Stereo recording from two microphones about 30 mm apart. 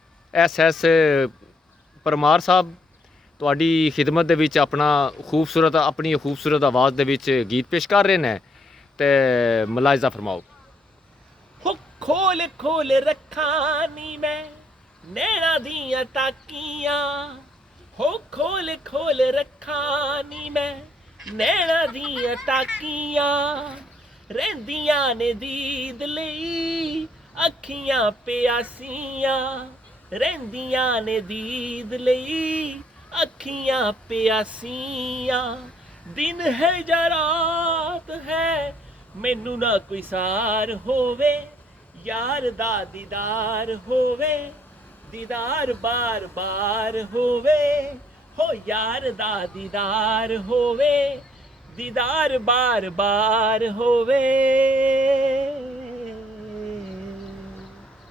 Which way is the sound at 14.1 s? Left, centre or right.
Right.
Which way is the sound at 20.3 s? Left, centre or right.
Right.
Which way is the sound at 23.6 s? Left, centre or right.
Right.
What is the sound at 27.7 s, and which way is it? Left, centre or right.
A woman's voice, right.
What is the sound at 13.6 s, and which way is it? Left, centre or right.
Music, right.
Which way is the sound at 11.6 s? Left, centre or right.
Centre.